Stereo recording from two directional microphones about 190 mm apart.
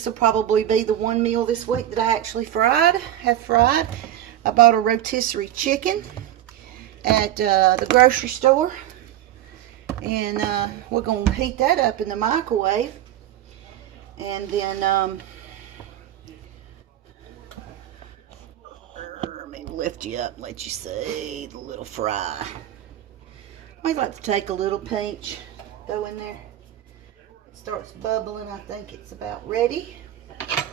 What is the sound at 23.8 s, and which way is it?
Speech, 35° right (ahead or behind).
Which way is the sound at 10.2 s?
50° right (ahead or behind).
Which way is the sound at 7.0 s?
50° right (ahead or behind).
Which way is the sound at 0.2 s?
40° right (ahead or behind).